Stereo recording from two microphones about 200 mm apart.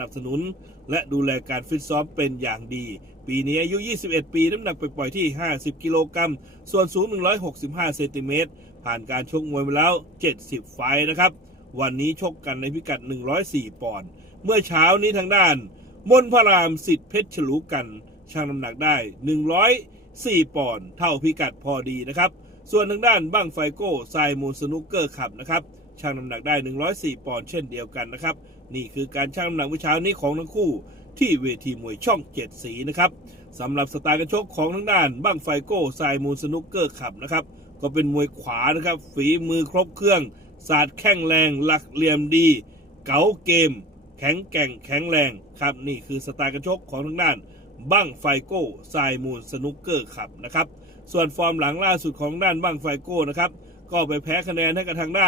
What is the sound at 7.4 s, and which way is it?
Speech, 15° right (ahead or behind).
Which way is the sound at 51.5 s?
15° right (ahead or behind).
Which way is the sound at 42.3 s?
15° right (ahead or behind).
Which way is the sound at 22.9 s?
15° right (ahead or behind).